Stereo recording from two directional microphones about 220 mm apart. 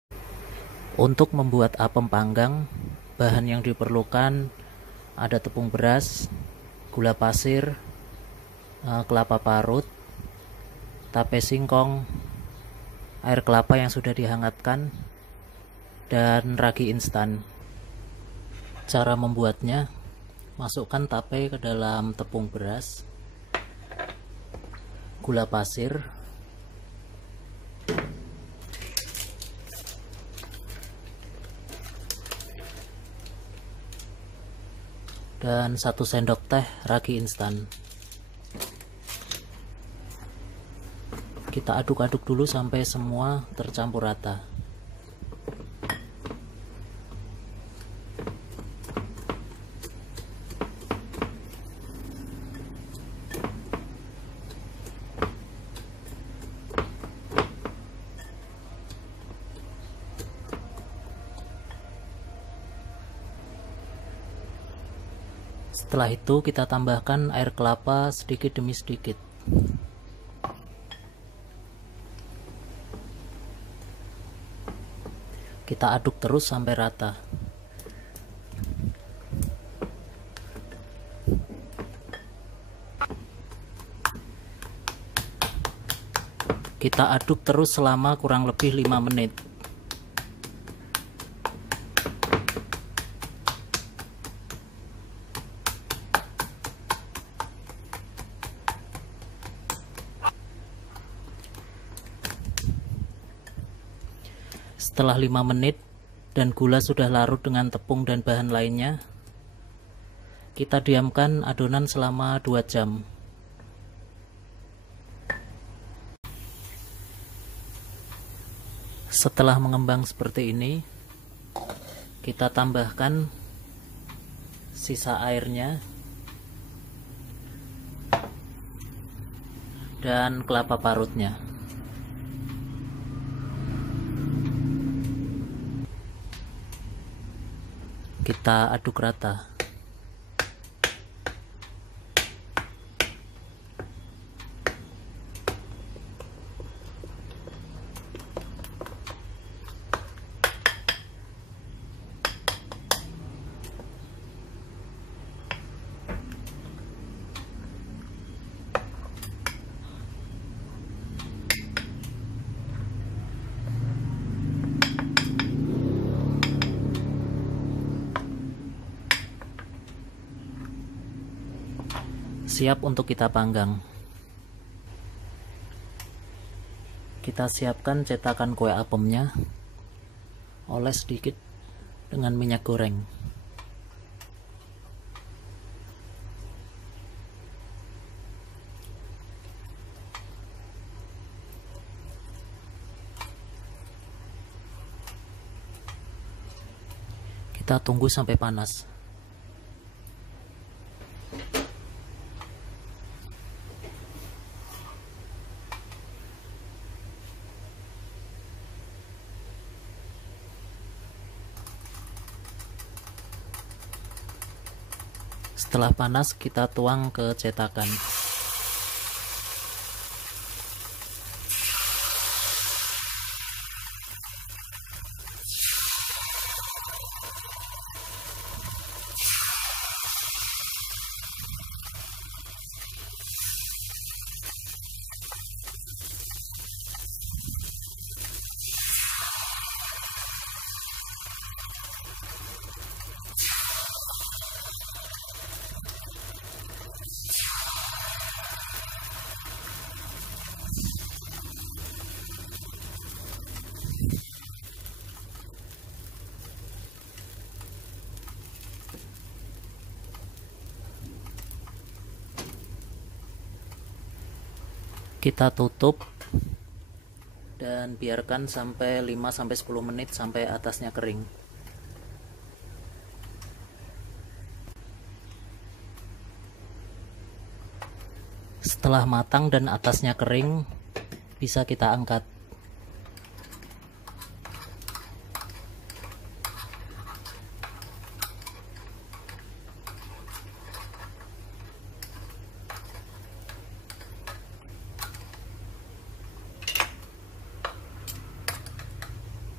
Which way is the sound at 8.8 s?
40° right (ahead or behind).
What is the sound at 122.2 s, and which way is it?
Speech, 35° right (ahead or behind).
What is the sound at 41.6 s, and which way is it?
Speech, 20° right (ahead or behind).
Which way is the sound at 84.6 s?
Centre (ahead or behind).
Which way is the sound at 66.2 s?
30° right (ahead or behind).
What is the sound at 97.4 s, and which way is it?
Chopping, centre (ahead or behind).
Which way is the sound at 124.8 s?
20° right (ahead or behind).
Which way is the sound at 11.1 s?
40° right (ahead or behind).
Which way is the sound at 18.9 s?
20° right (ahead or behind).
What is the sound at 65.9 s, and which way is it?
Speech, 15° right (ahead or behind).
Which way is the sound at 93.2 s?
5° right (ahead or behind).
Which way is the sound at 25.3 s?
15° right (ahead or behind).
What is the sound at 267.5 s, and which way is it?
Speech, 40° right (ahead or behind).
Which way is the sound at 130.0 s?
Centre (ahead or behind).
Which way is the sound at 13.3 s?
40° right (ahead or behind).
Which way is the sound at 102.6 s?
5° right (ahead or behind).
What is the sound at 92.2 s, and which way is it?
Tap, centre (ahead or behind).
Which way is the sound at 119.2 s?
40° right (ahead or behind).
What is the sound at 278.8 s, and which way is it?
Speech, 35° right (ahead or behind).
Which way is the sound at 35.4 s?
15° right (ahead or behind).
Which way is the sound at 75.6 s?
20° right (ahead or behind).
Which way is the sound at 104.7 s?
30° right (ahead or behind).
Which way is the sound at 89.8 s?
Centre (ahead or behind).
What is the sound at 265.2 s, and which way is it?
Speech, 35° right (ahead or behind).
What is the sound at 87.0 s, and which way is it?
Speech, 35° right (ahead or behind).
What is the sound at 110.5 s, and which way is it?
Speech, 25° right (ahead or behind).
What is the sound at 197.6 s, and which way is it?
Speech, 35° right (ahead or behind).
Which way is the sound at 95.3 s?
Centre (ahead or behind).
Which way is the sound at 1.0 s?
40° right (ahead or behind).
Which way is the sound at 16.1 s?
40° right (ahead or behind).